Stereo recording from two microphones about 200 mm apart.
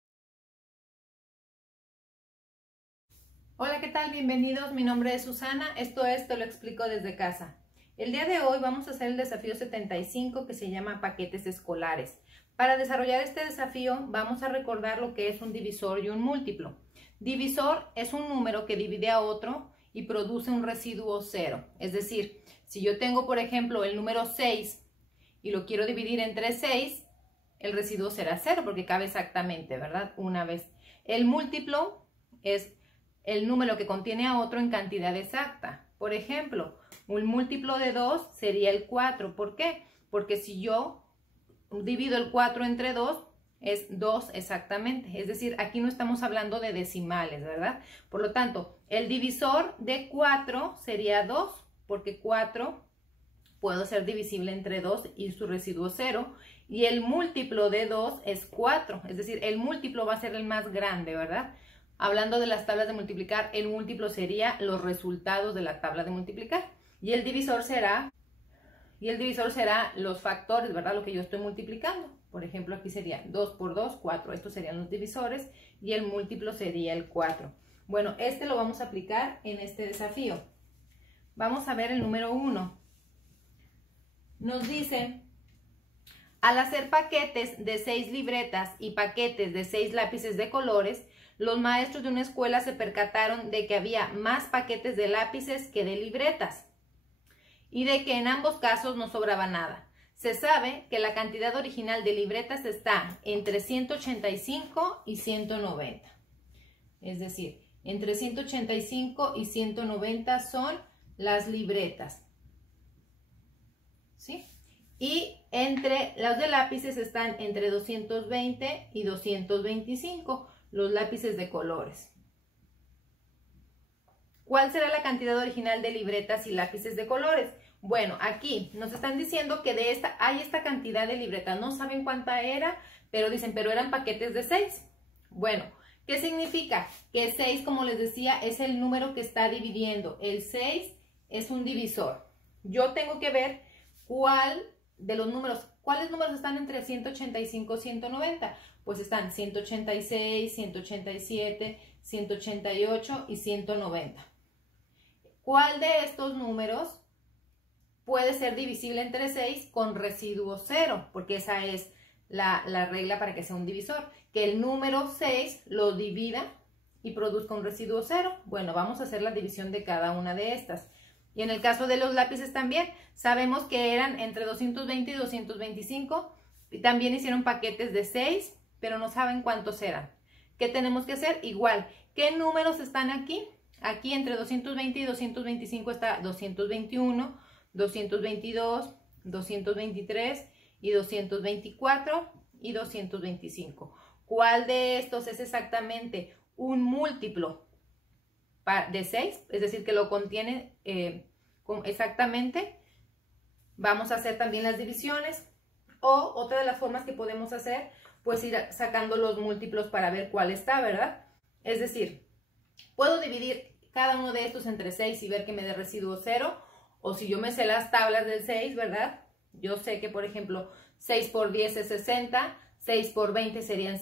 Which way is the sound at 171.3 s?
Centre (ahead or behind).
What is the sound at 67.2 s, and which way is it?
Speech, 10° left (ahead or behind).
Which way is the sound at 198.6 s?
Centre (ahead or behind).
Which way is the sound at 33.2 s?
Centre (ahead or behind).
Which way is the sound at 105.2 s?
25° left (ahead or behind).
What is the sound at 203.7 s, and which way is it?
A woman's voice, centre (ahead or behind).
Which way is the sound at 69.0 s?
10° left (ahead or behind).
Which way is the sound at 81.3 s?
10° left (ahead or behind).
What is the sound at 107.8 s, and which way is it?
A woman's voice, 25° left (ahead or behind).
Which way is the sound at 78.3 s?
15° left (ahead or behind).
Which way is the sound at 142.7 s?
5° left (ahead or behind).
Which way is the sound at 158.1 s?
15° left (ahead or behind).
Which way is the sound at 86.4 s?
5° left (ahead or behind).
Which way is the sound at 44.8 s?
Centre (ahead or behind).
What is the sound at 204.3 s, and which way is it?
Speech, 15° left (ahead or behind).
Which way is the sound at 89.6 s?
Centre (ahead or behind).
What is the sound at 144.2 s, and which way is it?
A woman's voice, 20° left (ahead or behind).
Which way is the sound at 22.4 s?
Centre (ahead or behind).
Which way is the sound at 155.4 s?
15° left (ahead or behind).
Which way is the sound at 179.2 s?
Centre (ahead or behind).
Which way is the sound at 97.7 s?
Centre (ahead or behind).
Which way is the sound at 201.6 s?
Centre (ahead or behind).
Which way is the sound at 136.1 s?
10° left (ahead or behind).